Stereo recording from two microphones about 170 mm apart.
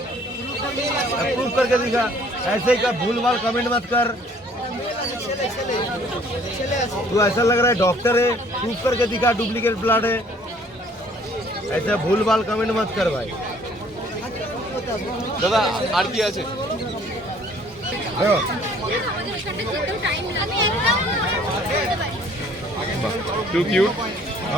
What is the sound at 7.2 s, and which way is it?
A man's voice, 15° left (ahead or behind).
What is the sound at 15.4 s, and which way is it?
Speech, centre (ahead or behind).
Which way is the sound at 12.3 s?
5° left (ahead or behind).